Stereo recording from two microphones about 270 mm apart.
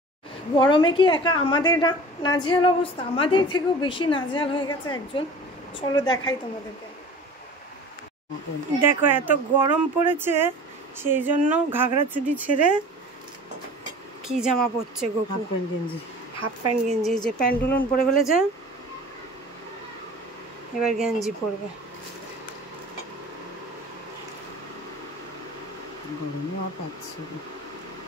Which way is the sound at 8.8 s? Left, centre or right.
Centre.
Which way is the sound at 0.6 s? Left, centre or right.
Centre.